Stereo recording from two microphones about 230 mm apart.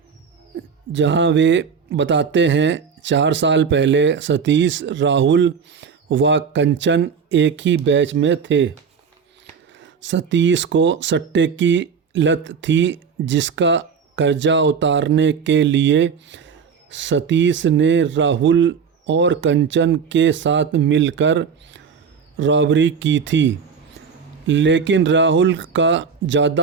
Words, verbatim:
जहां वे बताते हैं चार साल पहले सतीश, राहुल व कंचन एक ही बैच में थे। सतीश को सट्टे की लत थी, जिसका कर्जा उतारने के लिए सतीश ने राहुल और कंचन के साथ मिलकर रॉबरी की थी, लेकिन राहुल का ज़्यादा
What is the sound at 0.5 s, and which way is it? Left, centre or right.
Speech, right.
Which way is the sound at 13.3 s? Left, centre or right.
Right.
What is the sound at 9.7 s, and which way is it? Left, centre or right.
Speech, right.